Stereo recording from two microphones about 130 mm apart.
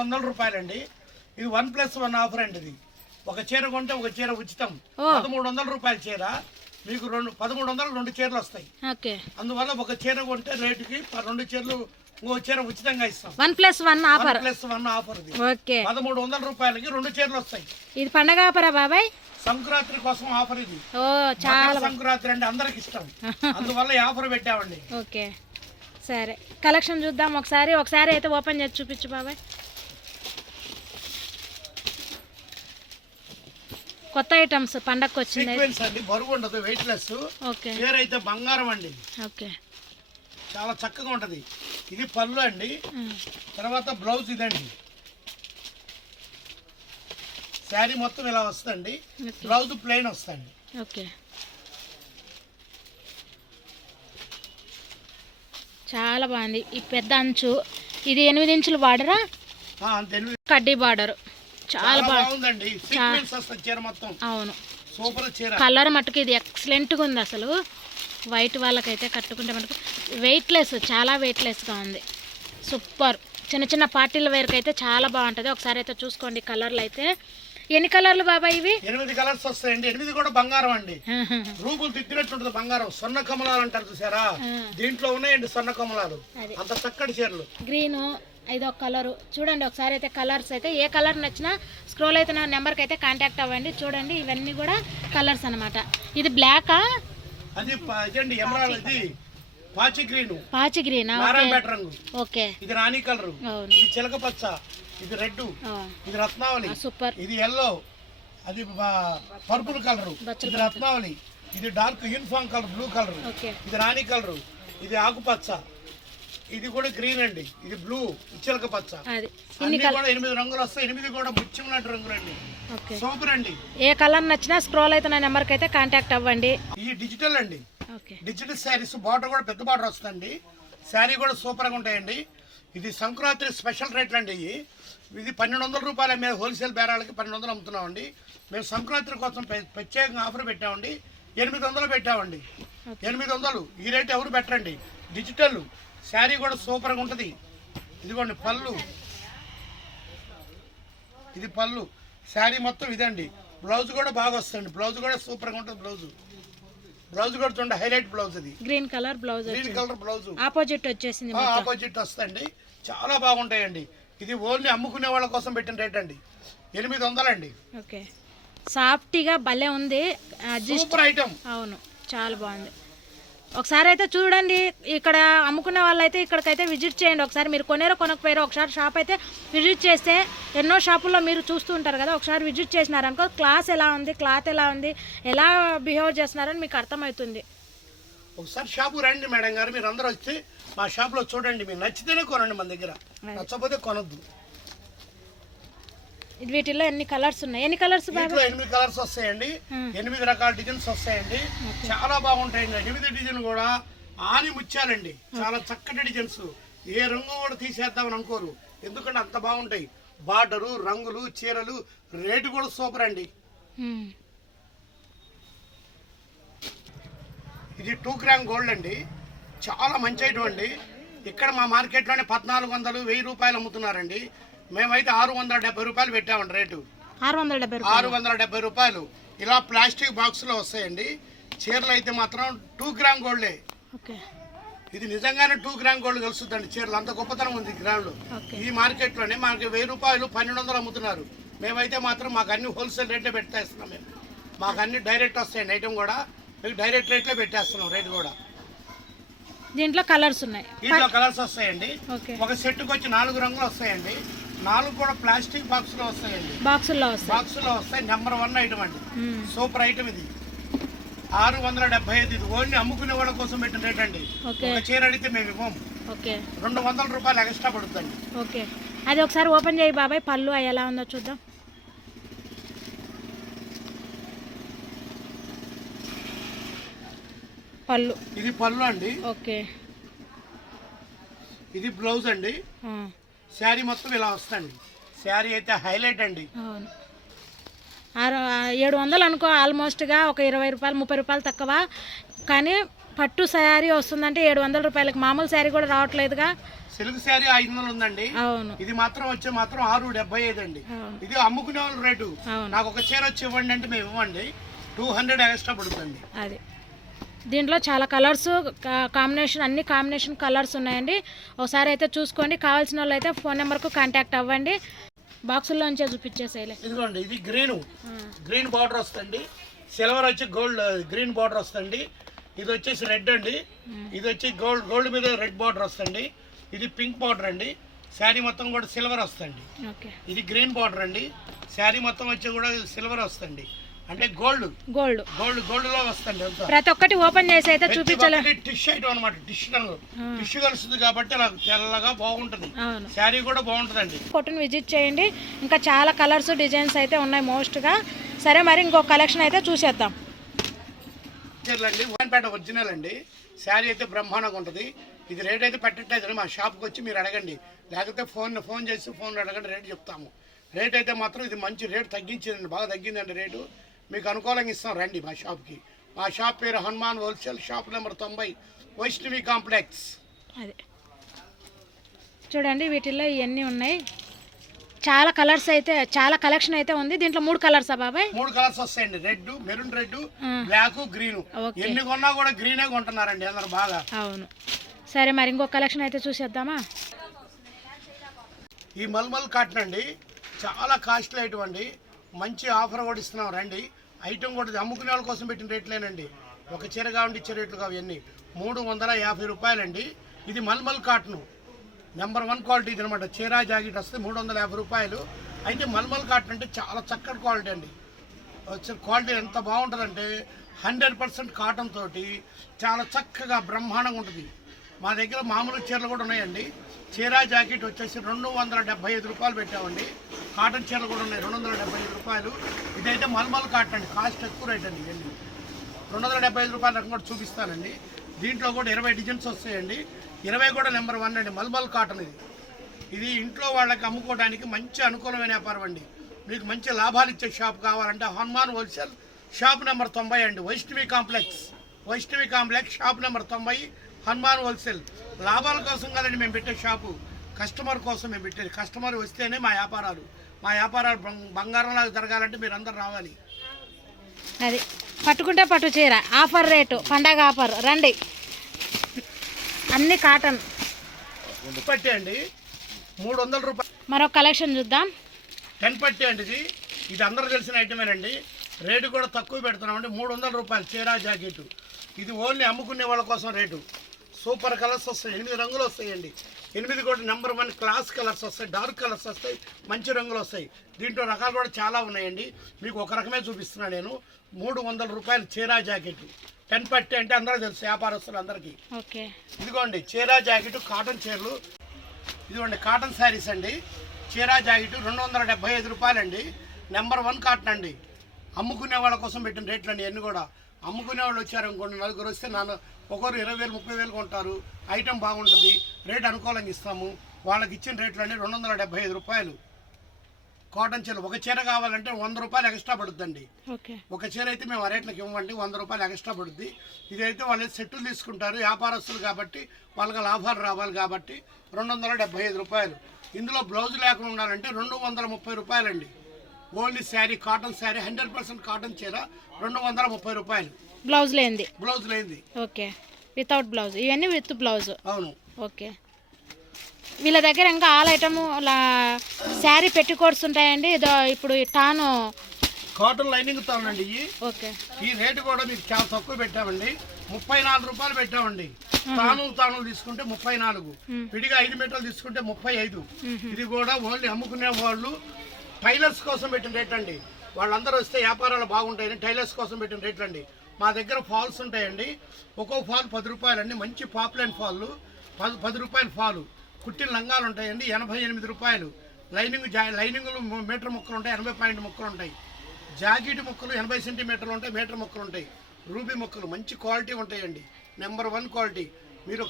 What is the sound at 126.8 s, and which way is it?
Speech, 15° left (ahead or behind).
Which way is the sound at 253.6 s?
20° left (ahead or behind).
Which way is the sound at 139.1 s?
15° left (ahead or behind).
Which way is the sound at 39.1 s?
5° right (ahead or behind).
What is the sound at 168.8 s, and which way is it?
Speech, 10° right (ahead or behind).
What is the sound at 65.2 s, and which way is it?
Speech, 15° left (ahead or behind).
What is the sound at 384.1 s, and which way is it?
Speech, 10° right (ahead or behind).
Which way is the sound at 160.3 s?
15° right (ahead or behind).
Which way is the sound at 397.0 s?
Centre (ahead or behind).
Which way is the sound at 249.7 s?
Centre (ahead or behind).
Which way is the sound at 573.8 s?
Centre (ahead or behind).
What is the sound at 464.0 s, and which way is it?
Speech, 5° right (ahead or behind).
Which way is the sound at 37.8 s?
10° left (ahead or behind).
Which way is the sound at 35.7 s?
25° left (ahead or behind).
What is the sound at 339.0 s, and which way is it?
Speech, 25° left (ahead or behind).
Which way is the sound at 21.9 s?
10° left (ahead or behind).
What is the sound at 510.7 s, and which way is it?
A man's voice, 5° left (ahead or behind).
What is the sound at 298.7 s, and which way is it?
A man's voice, 10° left (ahead or behind).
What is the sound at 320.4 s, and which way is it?
A man's voice, 25° left (ahead or behind).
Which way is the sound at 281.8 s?
15° left (ahead or behind).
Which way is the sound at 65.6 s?
Centre (ahead or behind).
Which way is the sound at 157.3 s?
20° left (ahead or behind).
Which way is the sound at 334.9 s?
5° right (ahead or behind).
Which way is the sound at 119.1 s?
10° right (ahead or behind).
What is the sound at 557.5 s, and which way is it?
A man's voice, 15° left (ahead or behind).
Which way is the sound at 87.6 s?
20° right (ahead or behind).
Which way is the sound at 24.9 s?
10° right (ahead or behind).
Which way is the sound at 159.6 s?
25° left (ahead or behind).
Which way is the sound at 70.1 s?
5° right (ahead or behind).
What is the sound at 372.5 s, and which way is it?
Speech, 10° right (ahead or behind).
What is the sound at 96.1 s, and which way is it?
A man's voice, 5° right (ahead or behind).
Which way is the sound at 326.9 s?
10° left (ahead or behind).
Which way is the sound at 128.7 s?
10° left (ahead or behind).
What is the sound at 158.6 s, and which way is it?
Speech, 10° right (ahead or behind).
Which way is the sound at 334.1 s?
15° left (ahead or behind).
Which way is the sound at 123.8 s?
5° right (ahead or behind).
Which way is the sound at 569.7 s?
10° left (ahead or behind).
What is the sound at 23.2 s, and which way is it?
Speech, 10° right (ahead or behind).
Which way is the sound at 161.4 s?
20° left (ahead or behind).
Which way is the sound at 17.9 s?
10° right (ahead or behind).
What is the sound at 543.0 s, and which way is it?
Speech, 15° left (ahead or behind).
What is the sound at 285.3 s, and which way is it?
A man's voice, 15° left (ahead or behind).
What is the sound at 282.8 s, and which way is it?
Speech, 10° right (ahead or behind).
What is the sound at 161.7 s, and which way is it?
Speech, 35° left (ahead or behind).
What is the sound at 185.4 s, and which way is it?
Speech, 15° right (ahead or behind).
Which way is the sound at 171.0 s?
5° left (ahead or behind).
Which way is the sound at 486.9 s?
15° left (ahead or behind).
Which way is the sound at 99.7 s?
20° right (ahead or behind).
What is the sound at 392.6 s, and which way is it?
A man's voice, 5° left (ahead or behind).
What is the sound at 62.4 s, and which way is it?
Speech, 10° left (ahead or behind).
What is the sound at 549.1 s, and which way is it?
Speech, 10° left (ahead or behind).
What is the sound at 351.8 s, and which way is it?
A man's voice, 5° left (ahead or behind).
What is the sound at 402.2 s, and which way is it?
A man's voice, 10° left (ahead or behind).